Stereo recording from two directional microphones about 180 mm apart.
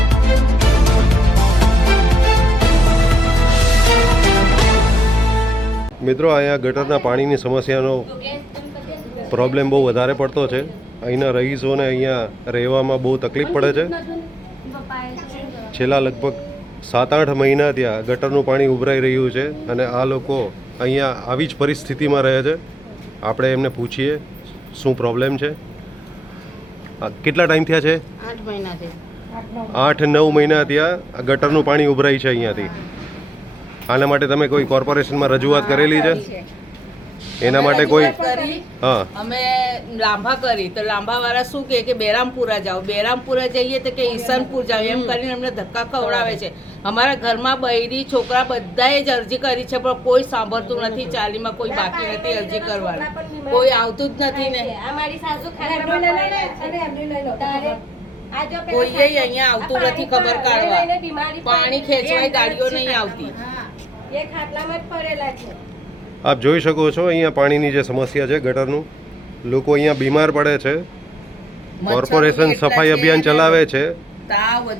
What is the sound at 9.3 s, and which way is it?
Speech, 5° left (ahead or behind).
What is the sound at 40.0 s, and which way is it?
Speech, 25° left (ahead or behind).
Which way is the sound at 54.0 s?
75° left (ahead or behind).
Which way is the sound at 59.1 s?
90° left.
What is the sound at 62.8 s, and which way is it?
A woman's voice, 10° left (ahead or behind).